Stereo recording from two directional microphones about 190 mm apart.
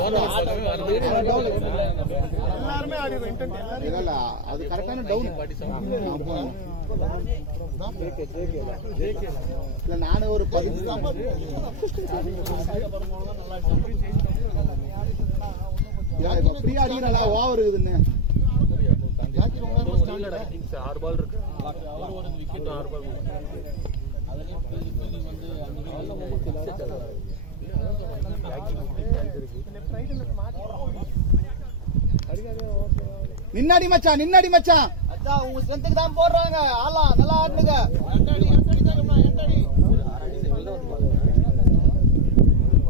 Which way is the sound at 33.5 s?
45° right (ahead or behind).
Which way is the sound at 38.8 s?
35° right (ahead or behind).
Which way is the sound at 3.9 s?
45° right (ahead or behind).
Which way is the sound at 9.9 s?
45° right (ahead or behind).